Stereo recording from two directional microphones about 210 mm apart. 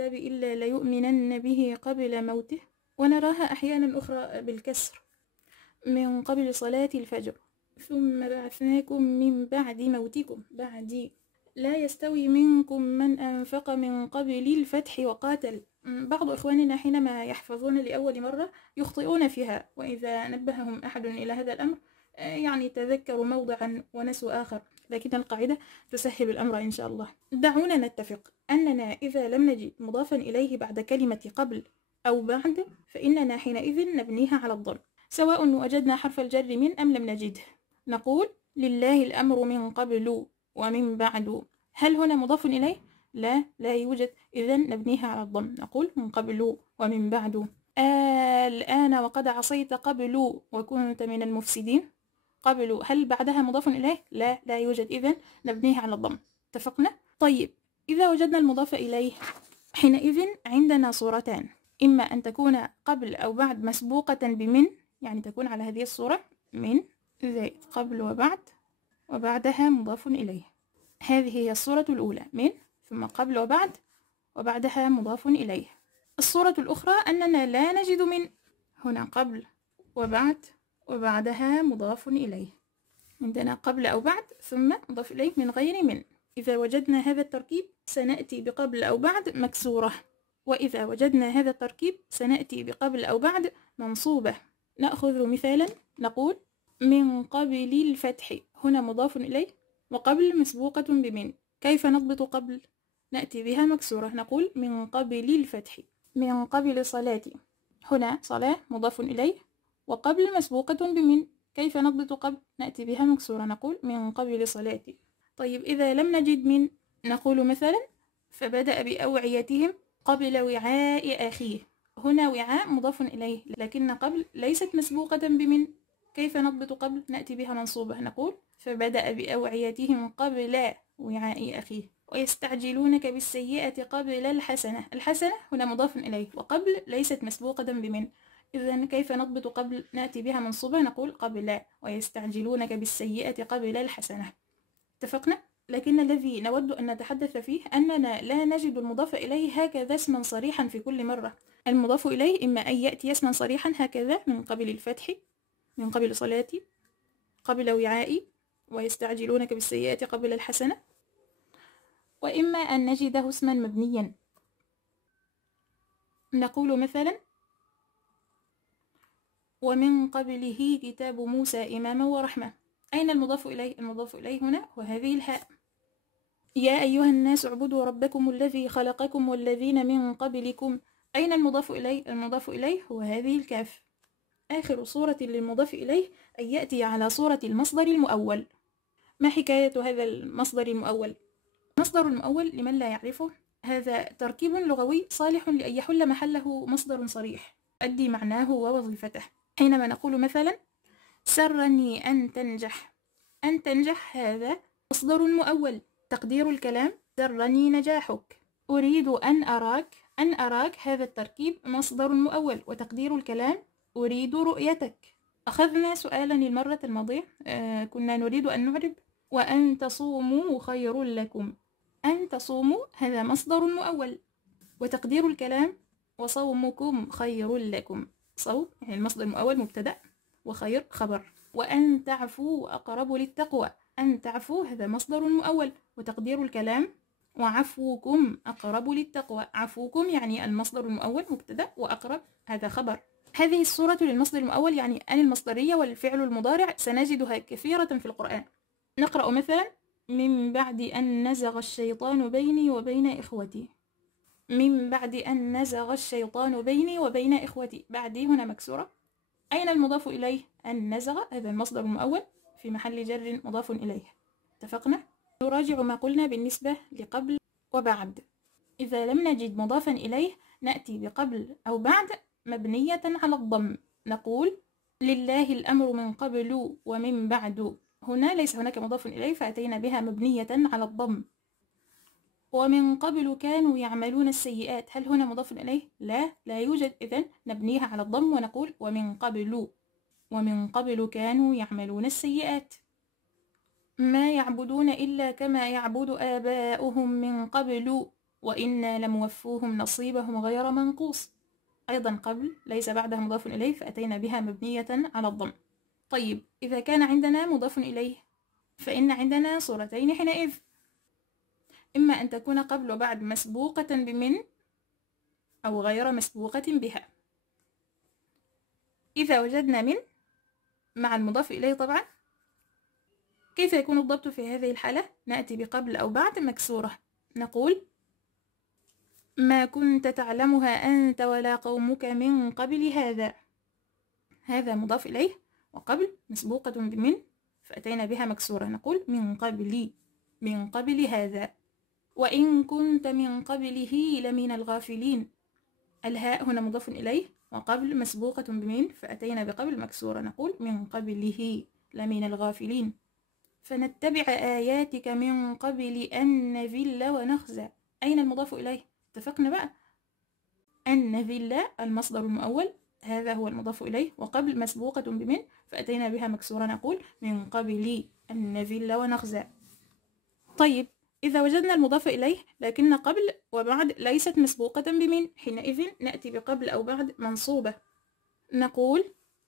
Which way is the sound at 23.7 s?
50° left (ahead or behind).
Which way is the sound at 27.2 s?
40° left (ahead or behind).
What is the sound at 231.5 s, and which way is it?
Speech, 30° left (ahead or behind).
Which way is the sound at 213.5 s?
25° left (ahead or behind).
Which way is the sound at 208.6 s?
25° left (ahead or behind).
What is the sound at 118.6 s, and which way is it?
Speech, 40° left (ahead or behind).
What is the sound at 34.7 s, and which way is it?
A woman's voice, 30° left (ahead or behind).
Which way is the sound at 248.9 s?
30° left (ahead or behind).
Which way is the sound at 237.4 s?
40° left (ahead or behind).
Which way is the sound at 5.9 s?
35° left (ahead or behind).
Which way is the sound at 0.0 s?
50° left (ahead or behind).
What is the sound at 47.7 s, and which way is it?
Speech, 35° left (ahead or behind).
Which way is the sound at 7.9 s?
50° left (ahead or behind).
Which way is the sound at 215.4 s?
35° left (ahead or behind).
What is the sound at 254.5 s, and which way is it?
Speech, 35° left (ahead or behind).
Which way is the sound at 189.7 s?
30° left (ahead or behind).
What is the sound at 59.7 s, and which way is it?
Speech, 45° left (ahead or behind).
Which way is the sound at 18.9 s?
35° left (ahead or behind).